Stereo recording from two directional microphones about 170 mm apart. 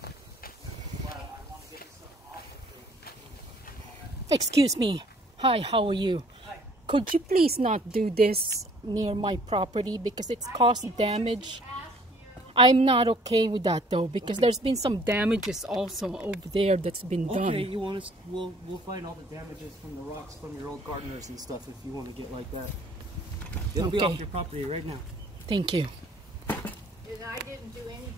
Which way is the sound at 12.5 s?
35° right (ahead or behind).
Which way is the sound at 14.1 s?
30° right (ahead or behind).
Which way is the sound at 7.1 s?
55° right (ahead or behind).